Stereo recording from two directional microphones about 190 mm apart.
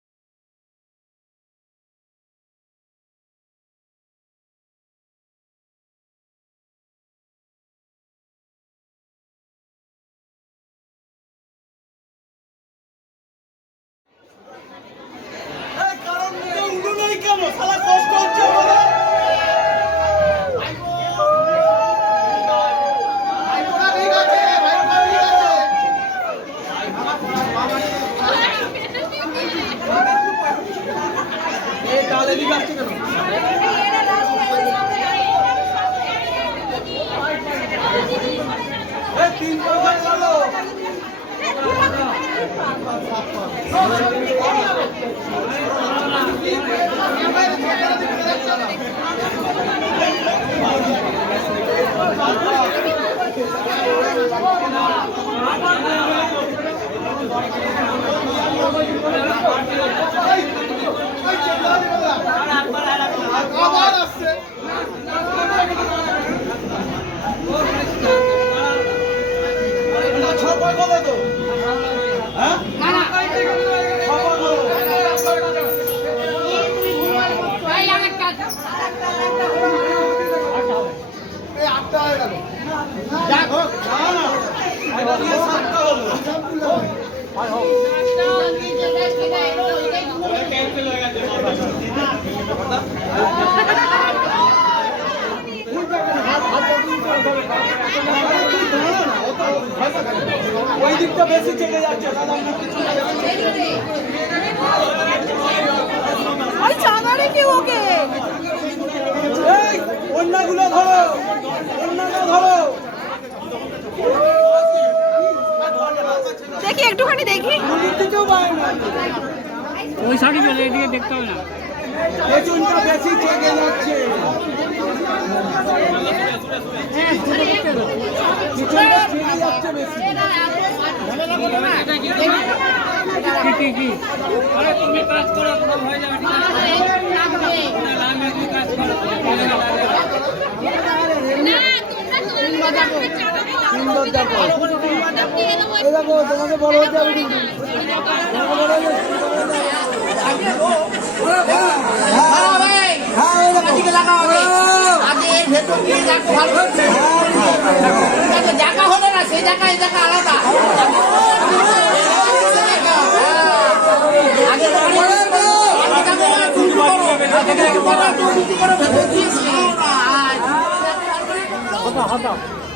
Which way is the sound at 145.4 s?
45° right (ahead or behind).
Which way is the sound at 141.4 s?
50° right (ahead or behind).